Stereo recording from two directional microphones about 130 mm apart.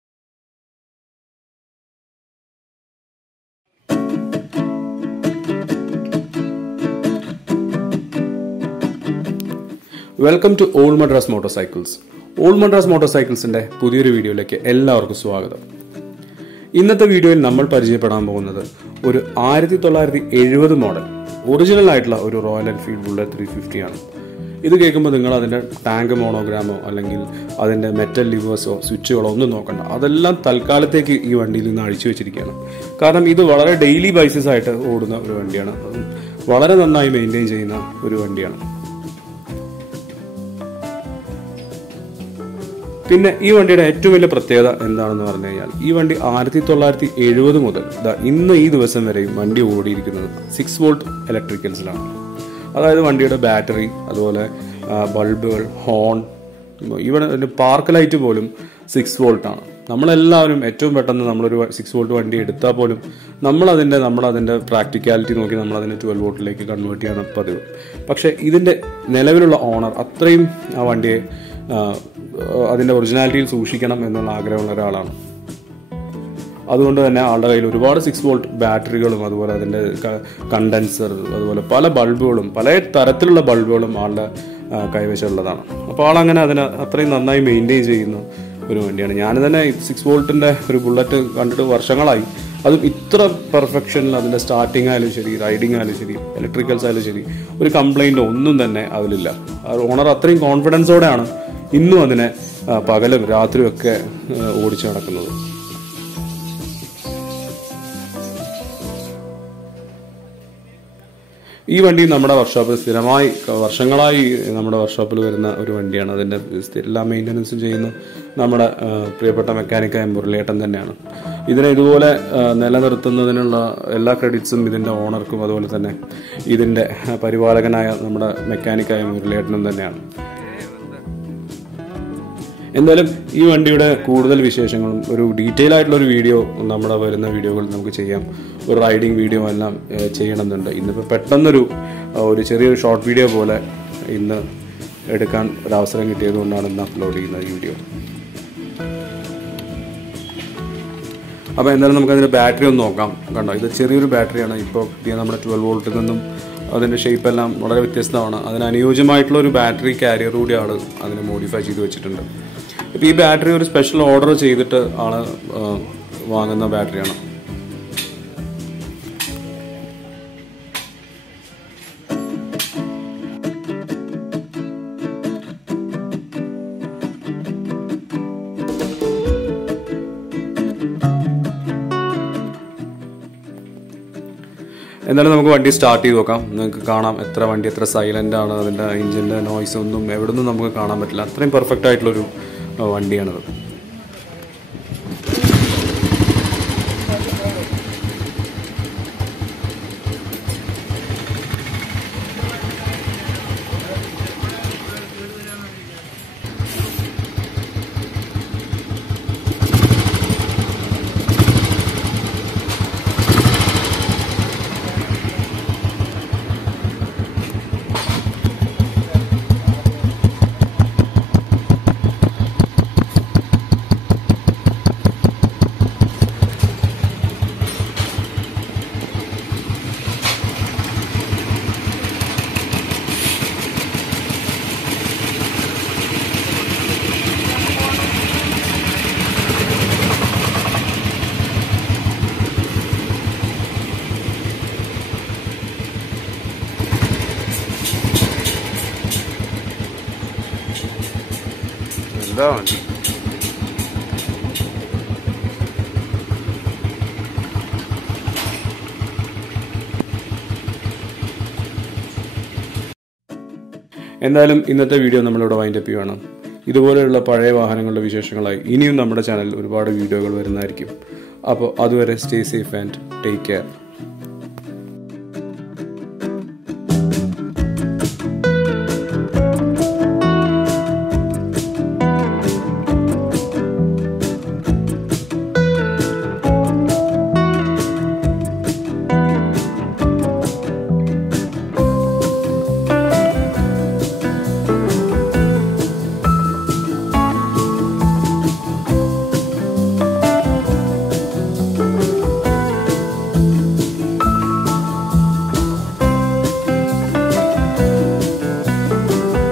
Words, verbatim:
Welcome to all Madras motor cycles. All Madras motor സൈക്കിൾസിന്റെ പുതിയൊരു വീഡിയോയിലേക്ക് എല്ലാവർക്കും സ്വാഗതം. ഇന്നത്തെ വീഡിയോയിൽ നമ്മൾ പരിചയപ്പെടാൻ പോകുന്നത് ഒരു ആയിരത്തി തൊള്ളായിരത്തി എഴുപത് മോഡൽ ഒറിജിനൽ ആയിട്ടുള്ള ഒരു royal Enfield bullet three fifty ആണ്. ഇത് കേൾക്കുമ്പോൾ നിങ്ങൾ അതിൻ്റെ ടാങ്ക് മോണോഗ്രാമോ അല്ലെങ്കിൽ അതിൻ്റെ മെറ്റൽ ലിവേഴ്സോ സ്വിച്ചുകളോ ഒന്നും നോക്കണ്ട. അതെല്ലാം തൽക്കാലത്തേക്ക് ഈ വണ്ടിയിൽ നിന്ന് അഴിച്ചു വെച്ചിരിക്കുകയാണ്. കാരണം ഇത് വളരെ ഡെയിലി ബേസിസ് ആയിട്ട് ഓടുന്ന ഒരു വണ്ടിയാണ്. വളരെ നന്നായി മെയിൻറ്റെയിൻ ചെയ്യുന്ന ഒരു വണ്ടിയാണ്. പിന്നെ ഈ വണ്ടിയുടെ ഏറ്റവും വലിയ പ്രത്യേകത എന്താണെന്ന് പറഞ്ഞു കഴിഞ്ഞാൽ, ഈ വണ്ടി ആയിരത്തി തൊള്ളായിരത്തി എഴുപത് മുതൽ ഇന്ന് ഈ ദിവസം വരെയും വണ്ടി ഓടിയിരിക്കുന്നത് സിക്സ് വോൾട്ട് ഇലക്ട്രിക്കൽസിലാണ്. അതായത് വണ്ടിയുടെ ബാറ്ററി, അതുപോലെ ബൾബുകൾ, ഹോൺ, ഇവിടെ പാർക്ക് ലൈറ്റ് പോലും സിക്സ് വോൾട്ടാണ്. നമ്മളെല്ലാവരും ഏറ്റവും പെട്ടെന്ന് നമ്മളൊരു സിക്സ് വോൾട്ട് വണ്ടി എടുത്താൽ പോലും നമ്മളതിൻ്റെ നമ്മളതിൻ്റെ പ്രാക്ടിക്കാലിറ്റി നോക്കി നമ്മളതിനെ ട്വൽവ് വോൾട്ടിലേക്ക് കൺവേർട്ട് ചെയ്യാണ് പതിവ്. പക്ഷേ ഇതിൻ്റെ നിലവിലുള്ള ഓണർ അത്രയും ആ വണ്ടിയെ അതിൻ്റെ ഒറിജിനാലിറ്റിയിൽ സൂക്ഷിക്കണം എന്നുള്ള ആഗ്രഹമുള്ള ഒരാളാണ്. അതുകൊണ്ട് തന്നെ ആളുടെ കയ്യിൽ ഒരുപാട് സിക്സ് വോൾട്ട് ബാറ്ററികളും അതുപോലെ അതിൻ്റെ കണ്ടൻസർ, അതുപോലെ പല ബൾബുകളും, പല തരത്തിലുള്ള ബൾബുകളും ആളുടെ കൈവശമുള്ളതാണ്. അപ്പോൾ ആളങ്ങനെ അതിനെ അത്രയും നന്നായി മെയിൻറ്റെയിൻ ചെയ്യുന്ന ഒരു വണ്ടിയാണ്. ഞാൻ തന്നെ സിക്സ് വോൾട്ടിൻ്റെ ഒരു ബുള്ളറ്റ് കണ്ടിട്ട് വർഷങ്ങളായി. അതും ഇത്ര പെർഫെക്ഷനിൽ അതിൻ്റെ സ്റ്റാർട്ടിങ് ആയാലും ശരി, റൈഡിങ് ആയാലും ശരി, ഇലക്ട്രിക്കൽസ് ആയാലും ശരി, ഒരു കംപ്ലൈൻറ്റ് ഒന്നും തന്നെ അതിലില്ല. ഓണർ അത്രയും കോൺഫിഡൻസോടെയാണ് ഇന്നും അതിനെ പകലും രാത്രിയും ഒക്കെ ഓടിച്ചു നടക്കുന്നത്. ഈ വണ്ടി നമ്മുടെ വർക്ക്ഷോപ്പിൽ സ്ഥിരമായി വർഷങ്ങളായി നമ്മുടെ വർക്ക്ഷോപ്പിൽ വരുന്ന ഒരു വണ്ടിയാണ്. അതിൻ്റെ എല്ലാ മെയിൻ്റനൻസും ചെയ്യുന്ന നമ്മുടെ പ്രിയപ്പെട്ട മെക്കാനിക്കായ മുരളിയേട്ടൻ തന്നെയാണ്. ഇതിനെ ഇതുപോലെ നിലനിർത്തുന്നതിനുള്ള എല്ലാ ക്രെഡിറ്റ്സും ഇതിൻ്റെ ഓണർക്കും അതുപോലെ തന്നെ ഇതിൻ്റെ പരിപാലകനായ നമ്മുടെ മെക്കാനിക്കായ മുരളിയേട്ടനും തന്നെയാണ്. എന്തായാലും ഈ വണ്ടിയുടെ കൂടുതൽ വിശേഷങ്ങളും ഒരു ഡീറ്റെയിൽ ആയിട്ടുള്ളൊരു വീഡിയോ നമ്മുടെ വരുന്ന വീഡിയോകൾ നമുക്ക് ചെയ്യാം. ഒരു റൈഡിങ് വീഡിയോ എല്ലാം ചെയ്യണമെന്നുണ്ട്. ഇന്നിപ്പോൾ പെട്ടെന്നൊരു ഒരു ചെറിയൊരു ഷോർട്ട് വീഡിയോ പോലെ ഇന്ന് എടുക്കാൻ ഒരവസരം കിട്ടിയതുകൊണ്ടാണ് ഇന്ന് അപ്ലോഡ് ചെയ്യുന്ന ഈ വീഡിയോ. അപ്പോൾ എന്തായാലും നമുക്കതിൻ്റെ ബാറ്ററി ഒന്ന് നോക്കാം. കണ്ടോ, ഇത് ചെറിയൊരു ബാറ്ററിയാണ്. ഇപ്പോൾ കിട്ടിയ നമ്മുടെ ട്വൽവ് വോൾട്ടിൽ നിന്നും അതിൻ്റെ ഷേപ്പ് എല്ലാം വളരെ വ്യത്യസ്തമാണ്. അതിന് അനുയോജ്യമായിട്ടുള്ള ഒരു ബാറ്ററി കാരിയർ കൂടി ആൾ അതിനെ മോഡിഫൈ ചെയ്ത് വെച്ചിട്ടുണ്ട്. ഇപ്പോൾ ഈ ബാറ്ററി ഒരു സ്പെഷ്യൽ ഓർഡർ ചെയ്തിട്ട് ആൾ വാങ്ങുന്ന ബാറ്ററിയാണ്. എന്നാലും നമുക്ക് വണ്ടി സ്റ്റാർട്ട് ചെയ്ത് നോക്കാം. നിങ്ങൾക്ക് കാണാം എത്ര വണ്ടി എത്ര സൈലൻ്റ് ആണ്, അതിൻ്റെ എഞ്ചിൻ്റെ നോയ്സ് ഒന്നും എവിടെ നിന്നും നമുക്ക് കാണാൻ പറ്റില്ല. അത്രയും പെർഫെക്റ്റ് ആയിട്ടുള്ളൊരു വണ്ടിയാണത്. എന്താ വണ്ടി എന്തായാലും ഇന്നത്തെ വീഡിയോ നമ്മളിവിടെ വൈൻഡപ്പ് ചെയ്യുകയാണ്. ഇതുപോലെയുള്ള പഴയ വാഹനങ്ങളുടെ വിശേഷങ്ങളായി ഇനിയും നമ്മുടെ ചാനലിൽ ഒരുപാട് വീഡിയോകൾ വരുന്നതായിരിക്കും. അപ്പോൾ അതുവരെ stay safe and take care.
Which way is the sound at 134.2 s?
30° right (ahead or behind).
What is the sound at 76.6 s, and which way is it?
Speech, 20° right (ahead or behind).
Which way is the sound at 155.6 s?
5° left (ahead or behind).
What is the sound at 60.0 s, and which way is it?
A man's voice, 35° right (ahead or behind).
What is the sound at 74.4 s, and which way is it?
Speech, centre (ahead or behind).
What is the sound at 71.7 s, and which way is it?
Speech, 35° right (ahead or behind).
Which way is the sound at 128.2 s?
30° right (ahead or behind).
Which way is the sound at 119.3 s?
30° right (ahead or behind).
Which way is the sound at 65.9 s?
30° right (ahead or behind).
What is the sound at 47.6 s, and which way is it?
A man's voice, 25° right (ahead or behind).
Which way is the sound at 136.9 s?
45° right (ahead or behind).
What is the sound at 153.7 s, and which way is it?
Speech, 20° right (ahead or behind).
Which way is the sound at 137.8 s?
25° right (ahead or behind).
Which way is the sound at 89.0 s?
20° right (ahead or behind).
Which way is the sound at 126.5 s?
35° right (ahead or behind).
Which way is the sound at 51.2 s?
15° right (ahead or behind).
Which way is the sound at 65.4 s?
15° right (ahead or behind).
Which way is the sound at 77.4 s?
40° right (ahead or behind).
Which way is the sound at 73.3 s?
15° right (ahead or behind).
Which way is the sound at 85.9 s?
5° right (ahead or behind).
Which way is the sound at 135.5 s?
40° right (ahead or behind).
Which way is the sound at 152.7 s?
Centre (ahead or behind).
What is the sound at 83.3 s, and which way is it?
Speech, 25° right (ahead or behind).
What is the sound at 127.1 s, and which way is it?
Speech, 20° right (ahead or behind).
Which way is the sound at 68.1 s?
15° right (ahead or behind).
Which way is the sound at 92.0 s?
25° right (ahead or behind).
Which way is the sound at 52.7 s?
20° right (ahead or behind).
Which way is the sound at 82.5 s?
15° right (ahead or behind).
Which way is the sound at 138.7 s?
45° right (ahead or behind).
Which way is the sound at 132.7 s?
45° right (ahead or behind).